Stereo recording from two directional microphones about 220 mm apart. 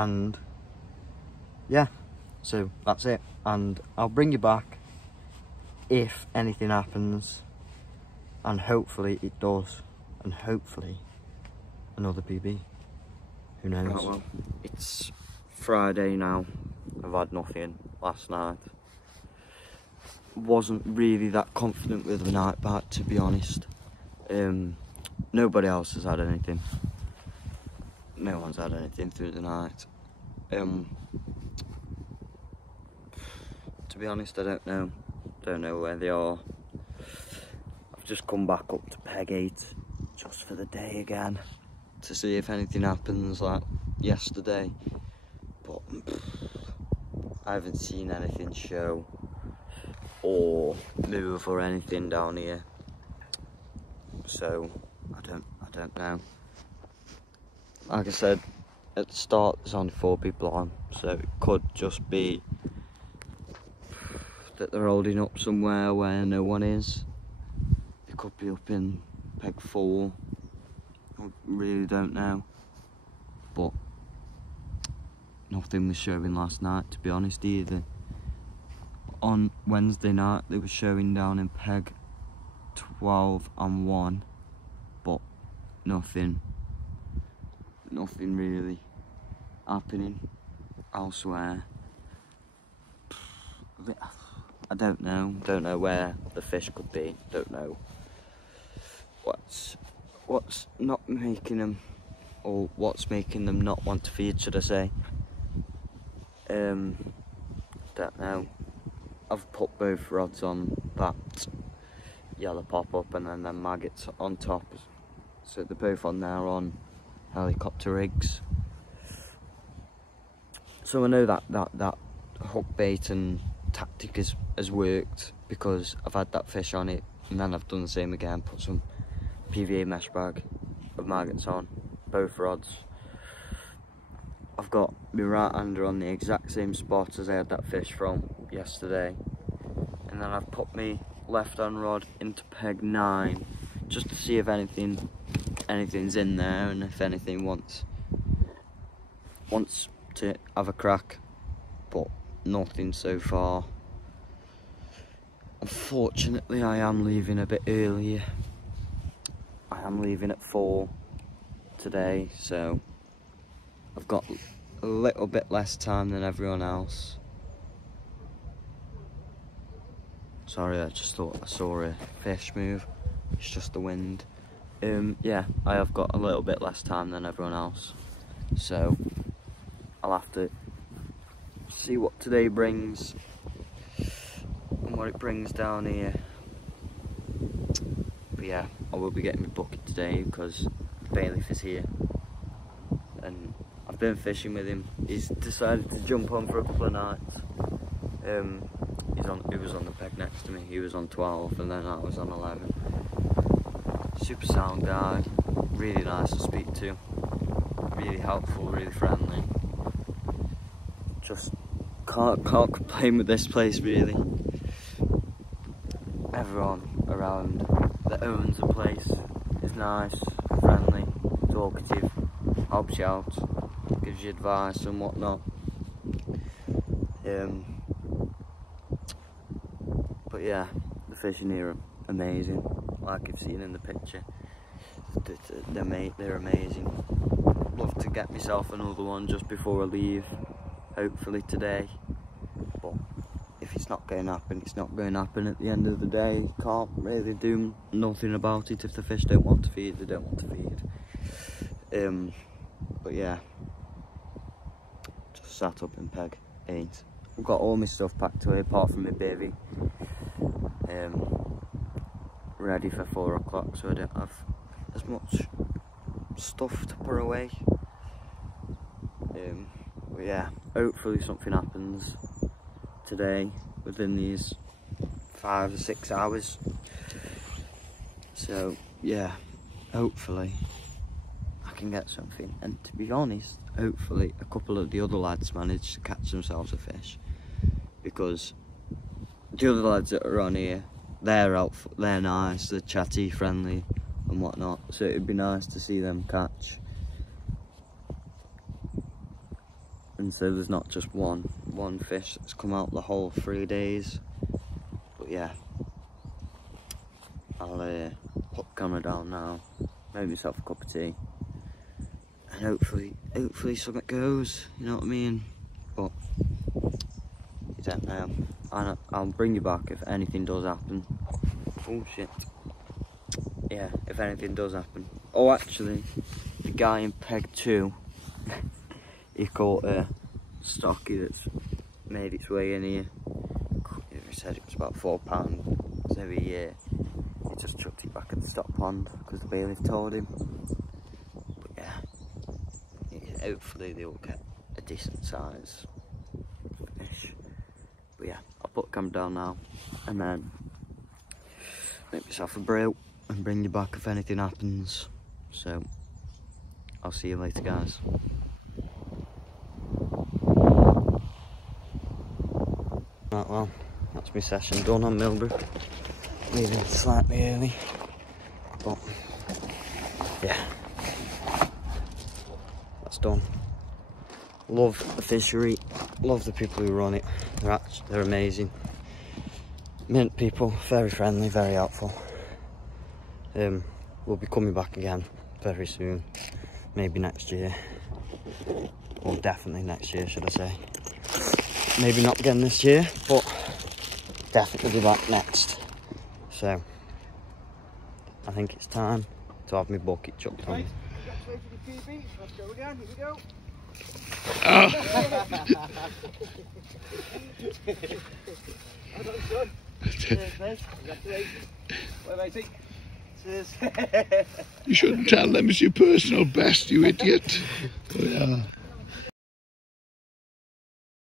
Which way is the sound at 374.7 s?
5° right (ahead or behind).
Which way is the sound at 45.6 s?
5° left (ahead or behind).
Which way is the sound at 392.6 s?
5° right (ahead or behind).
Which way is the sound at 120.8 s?
10° right (ahead or behind).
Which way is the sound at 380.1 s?
5° right (ahead or behind).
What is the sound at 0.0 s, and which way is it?
Speech, 10° left (ahead or behind).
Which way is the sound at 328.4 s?
10° right (ahead or behind).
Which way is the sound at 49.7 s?
5° right (ahead or behind).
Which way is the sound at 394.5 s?
20° right (ahead or behind).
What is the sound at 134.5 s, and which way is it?
Speech, 5° right (ahead or behind).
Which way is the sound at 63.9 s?
5° right (ahead or behind).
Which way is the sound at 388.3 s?
35° right (ahead or behind).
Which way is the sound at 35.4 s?
5° right (ahead or behind).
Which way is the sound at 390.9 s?
30° right (ahead or behind).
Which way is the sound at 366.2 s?
40° right (ahead or behind).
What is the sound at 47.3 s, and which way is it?
Speech, 5° left (ahead or behind).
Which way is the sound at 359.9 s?
Centre (ahead or behind).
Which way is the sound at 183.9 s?
Centre (ahead or behind).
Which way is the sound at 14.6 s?
Centre (ahead or behind).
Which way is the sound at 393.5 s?
5° right (ahead or behind).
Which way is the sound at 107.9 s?
5° right (ahead or behind).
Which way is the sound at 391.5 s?
35° right (ahead or behind).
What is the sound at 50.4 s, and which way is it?
Speech, 5° right (ahead or behind).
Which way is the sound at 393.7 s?
30° right (ahead or behind).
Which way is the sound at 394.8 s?
30° right (ahead or behind).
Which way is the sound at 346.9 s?
10° right (ahead or behind).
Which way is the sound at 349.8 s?
25° right (ahead or behind).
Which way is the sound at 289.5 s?
5° right (ahead or behind).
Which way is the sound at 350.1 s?
10° right (ahead or behind).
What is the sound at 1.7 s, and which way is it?
Speech, 10° left (ahead or behind).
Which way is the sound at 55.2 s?
10° right (ahead or behind).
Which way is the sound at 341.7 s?
5° right (ahead or behind).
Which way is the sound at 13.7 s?
10° left (ahead or behind).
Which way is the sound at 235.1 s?
Centre (ahead or behind).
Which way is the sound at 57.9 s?
5° right (ahead or behind).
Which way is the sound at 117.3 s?
5° left (ahead or behind).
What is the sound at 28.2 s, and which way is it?
Speech, 5° right (ahead or behind).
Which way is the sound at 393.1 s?
30° right (ahead or behind).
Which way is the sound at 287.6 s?
Centre (ahead or behind).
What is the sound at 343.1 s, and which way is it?
Speech, centre (ahead or behind).